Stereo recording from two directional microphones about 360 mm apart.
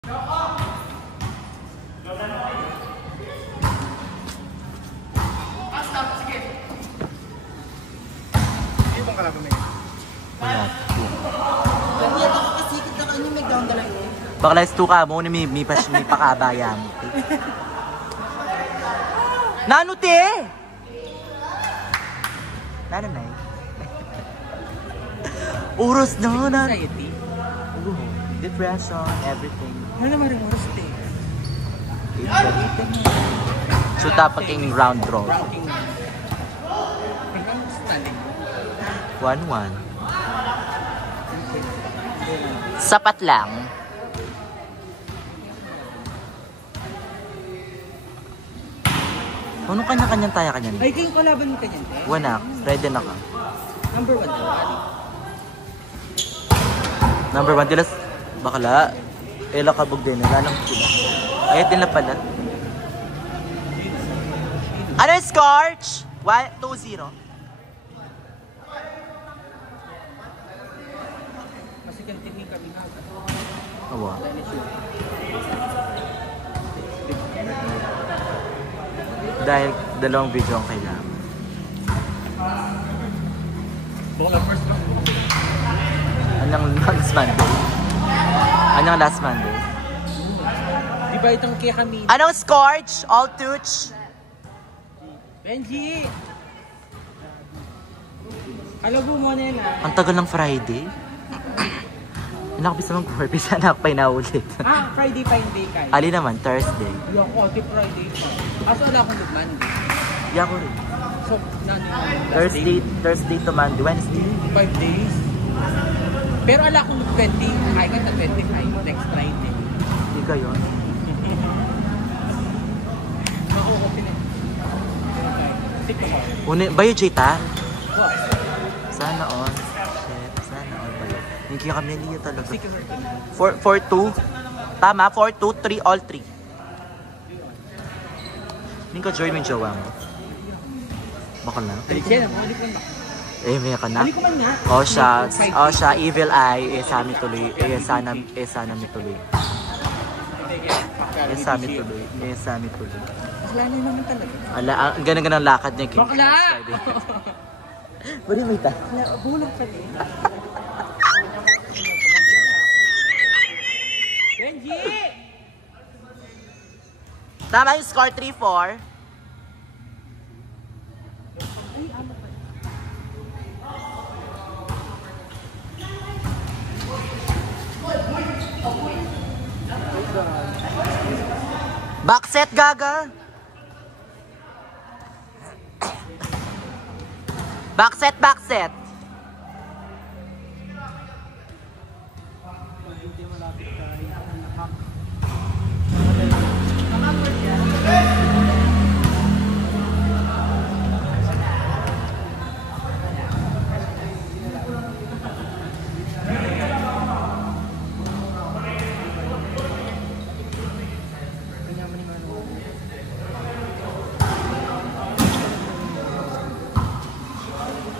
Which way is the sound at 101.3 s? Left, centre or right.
Centre.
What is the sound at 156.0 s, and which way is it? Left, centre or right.
A man's voice, left.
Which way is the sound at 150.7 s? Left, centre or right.
Centre.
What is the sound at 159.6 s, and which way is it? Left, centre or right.
A man's voice, left.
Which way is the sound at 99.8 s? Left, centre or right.
Centre.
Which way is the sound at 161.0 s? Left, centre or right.
Centre.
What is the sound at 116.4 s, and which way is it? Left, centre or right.
Speech, left.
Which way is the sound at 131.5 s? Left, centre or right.
Centre.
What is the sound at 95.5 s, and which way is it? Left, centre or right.
A man's voice, left.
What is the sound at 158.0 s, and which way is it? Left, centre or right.
Speech, centre.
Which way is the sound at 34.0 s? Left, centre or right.
Centre.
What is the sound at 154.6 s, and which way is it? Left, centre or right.
A man's voice, centre.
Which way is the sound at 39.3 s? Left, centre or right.
Centre.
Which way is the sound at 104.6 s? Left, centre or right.
Left.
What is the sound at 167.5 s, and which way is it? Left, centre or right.
A woman's voice, centre.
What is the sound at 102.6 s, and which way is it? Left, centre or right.
A woman's voice, centre.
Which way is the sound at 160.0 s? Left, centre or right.
Centre.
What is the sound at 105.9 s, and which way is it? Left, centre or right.
A woman's voice, centre.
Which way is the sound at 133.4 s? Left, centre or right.
Centre.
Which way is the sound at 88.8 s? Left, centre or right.
Centre.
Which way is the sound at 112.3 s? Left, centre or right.
Centre.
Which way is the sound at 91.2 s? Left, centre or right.
Left.